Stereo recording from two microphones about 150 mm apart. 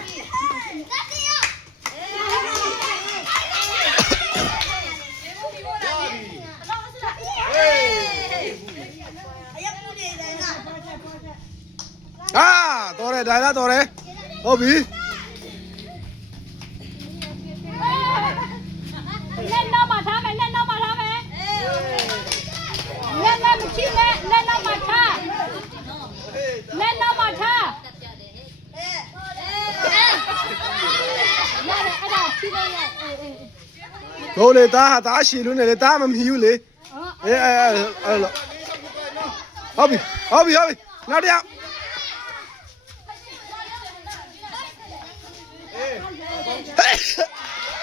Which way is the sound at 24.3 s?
10° right (ahead or behind).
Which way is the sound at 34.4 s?
20° right (ahead or behind).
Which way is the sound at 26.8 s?
10° right (ahead or behind).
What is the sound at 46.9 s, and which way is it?
Speech, centre (ahead or behind).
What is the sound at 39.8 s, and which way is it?
A man's voice, 15° right (ahead or behind).